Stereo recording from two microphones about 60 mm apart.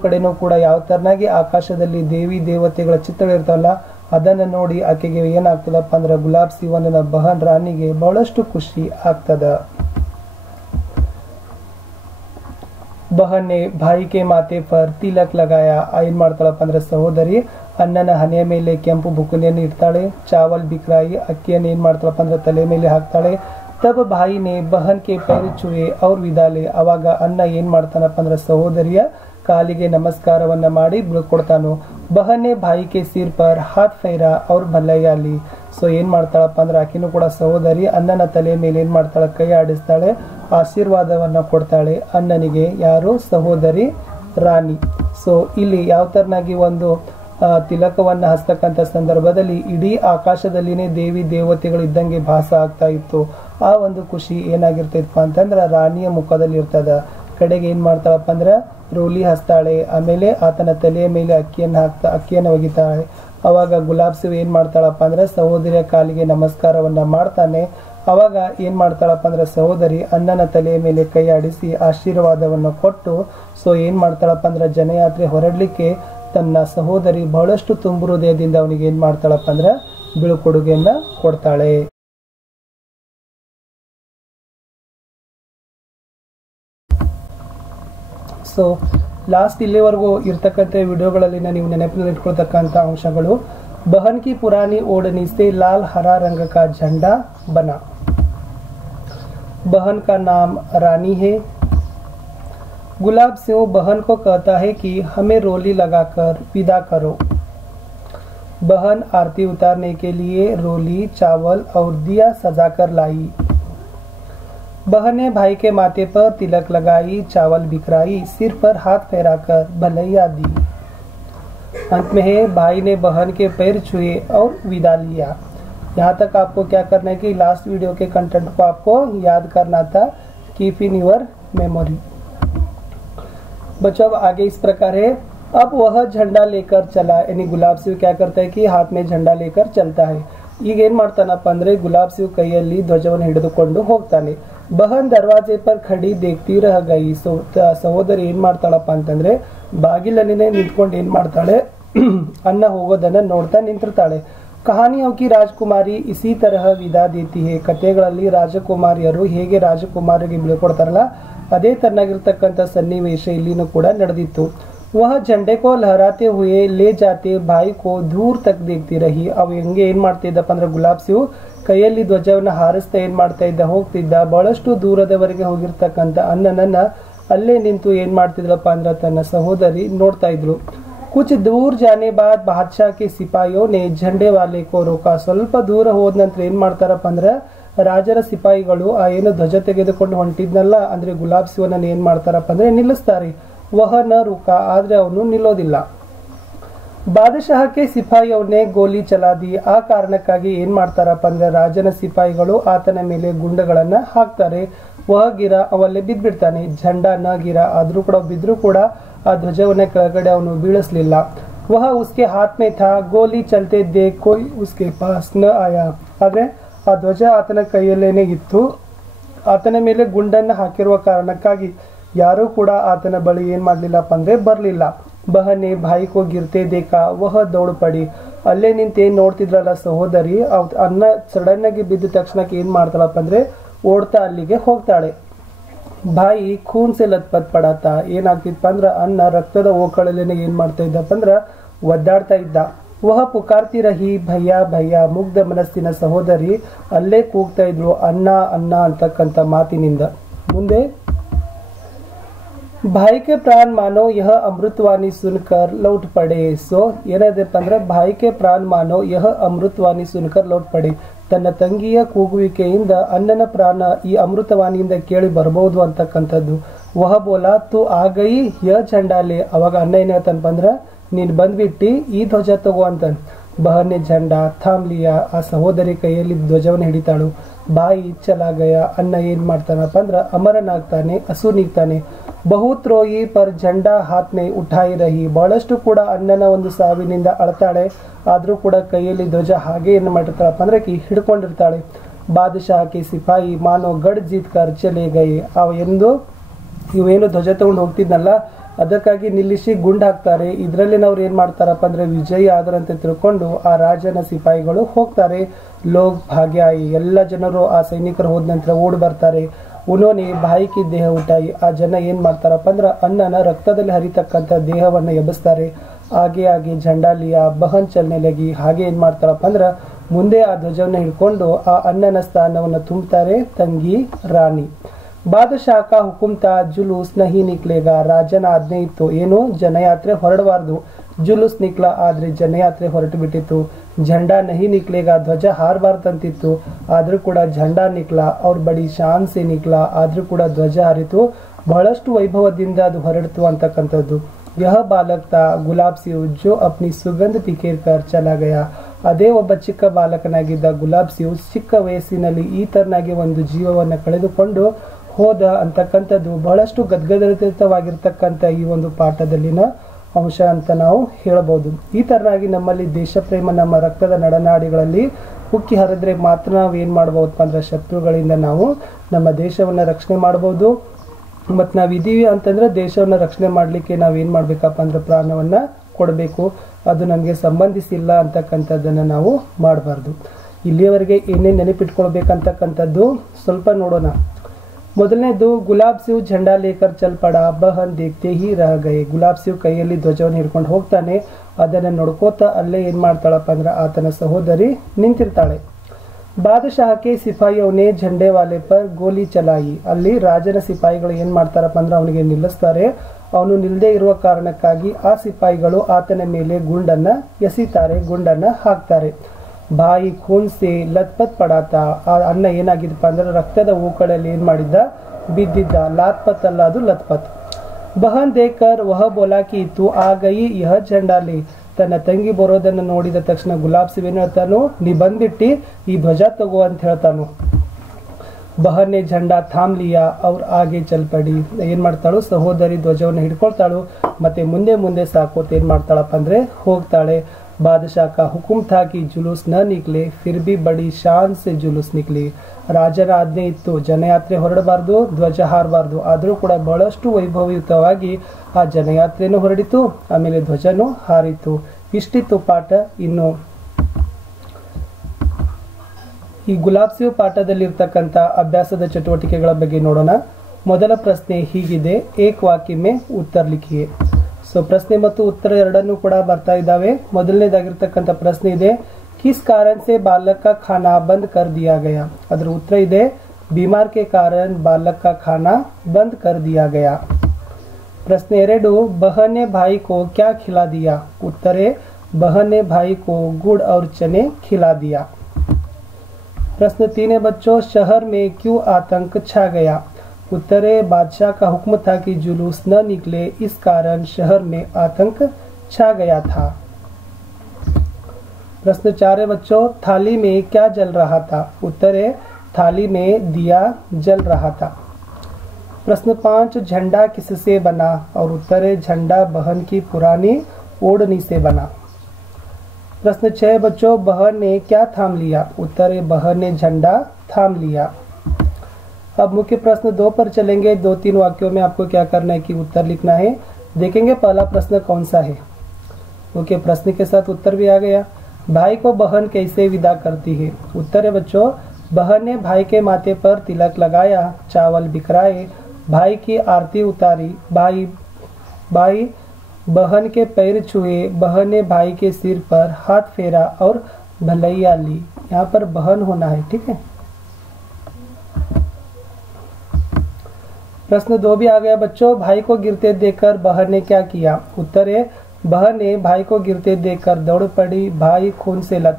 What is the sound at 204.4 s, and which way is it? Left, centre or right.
Speech, left.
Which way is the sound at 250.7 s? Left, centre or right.
Left.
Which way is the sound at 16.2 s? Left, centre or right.
Centre.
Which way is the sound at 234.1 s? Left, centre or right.
Centre.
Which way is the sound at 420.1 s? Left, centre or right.
Centre.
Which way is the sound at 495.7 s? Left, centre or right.
Centre.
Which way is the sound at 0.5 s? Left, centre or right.
Centre.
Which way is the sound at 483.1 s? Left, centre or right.
Centre.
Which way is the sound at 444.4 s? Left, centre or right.
Centre.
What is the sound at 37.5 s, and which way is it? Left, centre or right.
Speech, centre.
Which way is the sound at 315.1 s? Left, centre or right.
Centre.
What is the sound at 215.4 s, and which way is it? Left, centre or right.
Speech, centre.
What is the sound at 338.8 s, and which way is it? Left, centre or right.
Speech, left.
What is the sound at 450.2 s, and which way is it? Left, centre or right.
Speech, centre.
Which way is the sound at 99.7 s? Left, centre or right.
Centre.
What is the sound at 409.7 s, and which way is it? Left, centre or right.
A woman's voice, centre.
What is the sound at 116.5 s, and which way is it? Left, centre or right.
Speech, centre.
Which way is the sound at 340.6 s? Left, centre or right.
Left.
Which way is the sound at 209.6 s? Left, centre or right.
Centre.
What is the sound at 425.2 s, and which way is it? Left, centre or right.
Speech, left.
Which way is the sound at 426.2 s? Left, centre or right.
Centre.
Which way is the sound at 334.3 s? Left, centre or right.
Centre.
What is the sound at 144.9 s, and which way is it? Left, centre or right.
Speech, left.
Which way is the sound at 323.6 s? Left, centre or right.
Centre.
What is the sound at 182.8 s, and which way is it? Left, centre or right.
Speech, centre.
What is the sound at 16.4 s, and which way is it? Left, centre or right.
Speech, centre.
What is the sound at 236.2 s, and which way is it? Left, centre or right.
Speech, centre.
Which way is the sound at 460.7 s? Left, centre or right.
Left.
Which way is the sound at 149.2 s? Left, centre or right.
Centre.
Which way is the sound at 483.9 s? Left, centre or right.
Centre.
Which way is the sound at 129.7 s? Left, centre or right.
Centre.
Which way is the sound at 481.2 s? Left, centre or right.
Left.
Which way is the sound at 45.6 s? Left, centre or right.
Centre.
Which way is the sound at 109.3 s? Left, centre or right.
Centre.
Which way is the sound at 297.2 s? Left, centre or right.
Left.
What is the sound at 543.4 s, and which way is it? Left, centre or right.
Speech, centre.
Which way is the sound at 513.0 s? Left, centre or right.
Centre.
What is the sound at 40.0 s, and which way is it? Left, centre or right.
Speech, left.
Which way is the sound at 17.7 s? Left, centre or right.
Centre.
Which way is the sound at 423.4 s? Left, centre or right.
Centre.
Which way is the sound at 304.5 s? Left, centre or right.
Centre.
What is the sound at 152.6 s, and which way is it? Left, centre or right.
Speech, centre.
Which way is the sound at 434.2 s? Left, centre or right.
Centre.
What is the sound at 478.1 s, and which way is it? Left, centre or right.
Speech, centre.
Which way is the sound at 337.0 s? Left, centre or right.
Centre.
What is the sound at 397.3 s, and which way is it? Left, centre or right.
A woman's voice, centre.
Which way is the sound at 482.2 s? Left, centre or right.
Centre.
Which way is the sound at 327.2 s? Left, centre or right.
Centre.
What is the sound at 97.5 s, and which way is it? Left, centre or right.
Speech, right.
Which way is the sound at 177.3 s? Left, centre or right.
Centre.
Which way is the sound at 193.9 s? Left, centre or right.
Centre.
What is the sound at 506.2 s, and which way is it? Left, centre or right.
Speech, centre.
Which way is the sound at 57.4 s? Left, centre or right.
Left.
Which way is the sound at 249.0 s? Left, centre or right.
Left.